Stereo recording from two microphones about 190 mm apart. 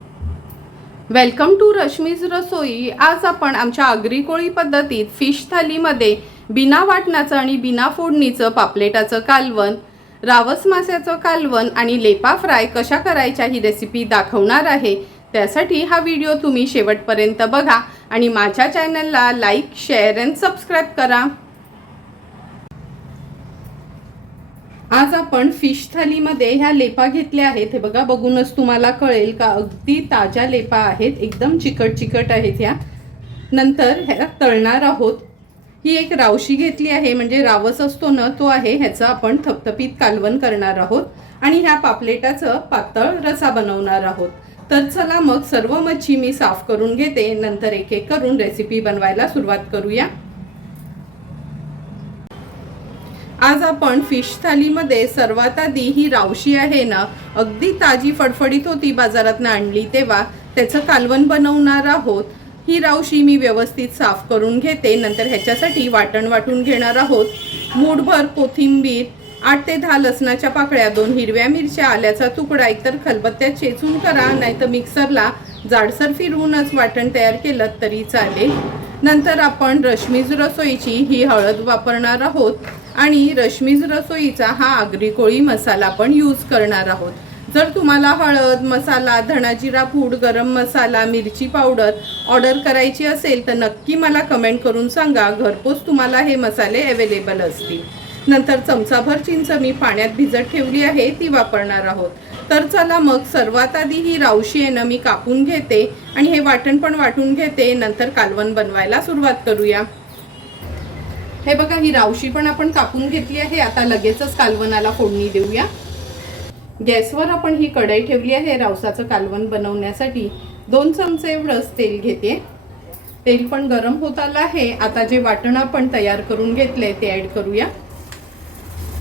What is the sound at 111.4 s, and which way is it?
A woman's voice, 45° right (ahead or behind).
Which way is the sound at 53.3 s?
70° right (ahead or behind).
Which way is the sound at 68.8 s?
70° right (ahead or behind).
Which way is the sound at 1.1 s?
5° right (ahead or behind).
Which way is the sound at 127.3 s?
50° right (ahead or behind).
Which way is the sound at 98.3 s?
70° right (ahead or behind).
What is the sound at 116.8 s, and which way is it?
A woman's voice, 40° right (ahead or behind).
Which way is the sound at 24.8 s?
70° right (ahead or behind).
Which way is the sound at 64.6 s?
70° right (ahead or behind).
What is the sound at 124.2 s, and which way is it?
A woman's voice, 50° right (ahead or behind).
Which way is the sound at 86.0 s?
70° right (ahead or behind).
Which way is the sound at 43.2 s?
70° right (ahead or behind).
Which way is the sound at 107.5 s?
70° right (ahead or behind).